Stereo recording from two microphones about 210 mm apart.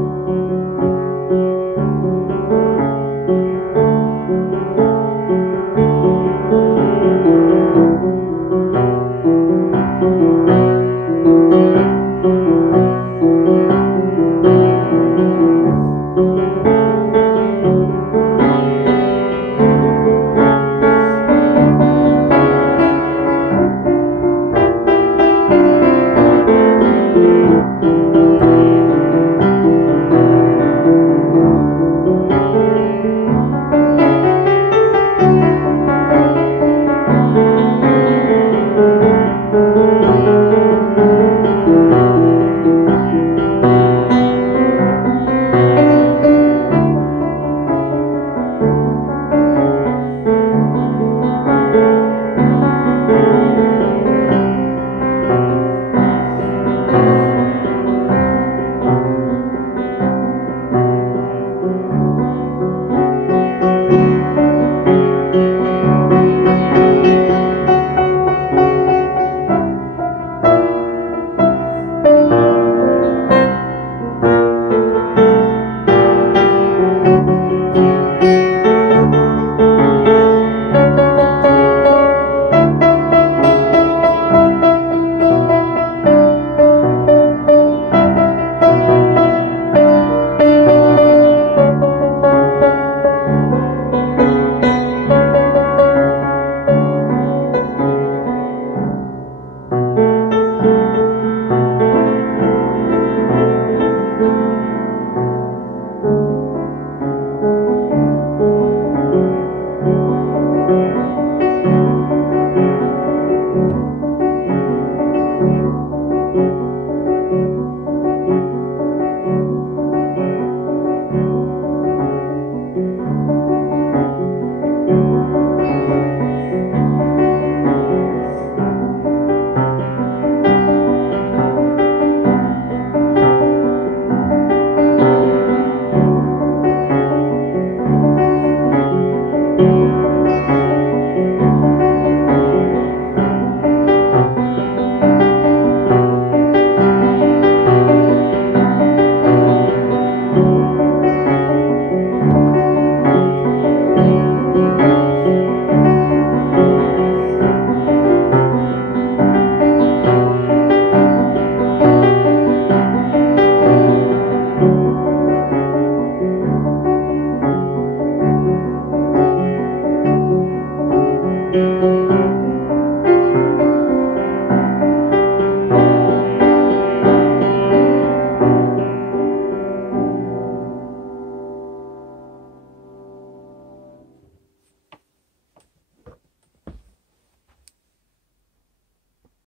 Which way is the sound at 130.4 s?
45° left (ahead or behind).